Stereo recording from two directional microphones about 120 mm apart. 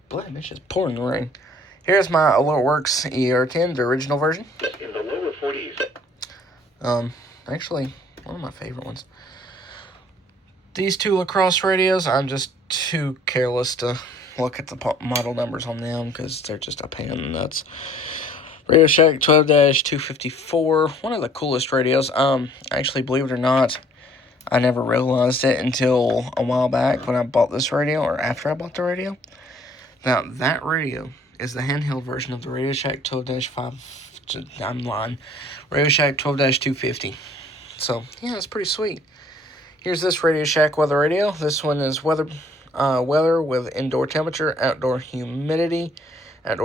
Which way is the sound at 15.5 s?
25° left (ahead or behind).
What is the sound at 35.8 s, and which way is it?
Speech, 45° left (ahead or behind).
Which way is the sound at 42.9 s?
25° left (ahead or behind).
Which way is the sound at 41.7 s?
25° left (ahead or behind).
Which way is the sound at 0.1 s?
65° left (ahead or behind).